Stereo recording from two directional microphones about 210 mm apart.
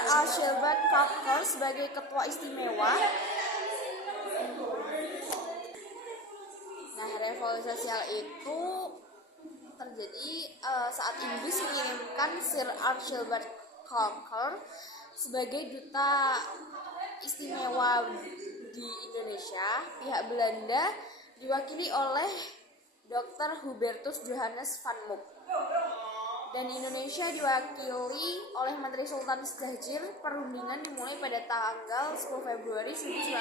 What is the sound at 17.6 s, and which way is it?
A woman's voice, 20° left (ahead or behind).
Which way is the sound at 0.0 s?
15° left (ahead or behind).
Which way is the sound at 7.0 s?
20° left (ahead or behind).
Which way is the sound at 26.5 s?
20° left (ahead or behind).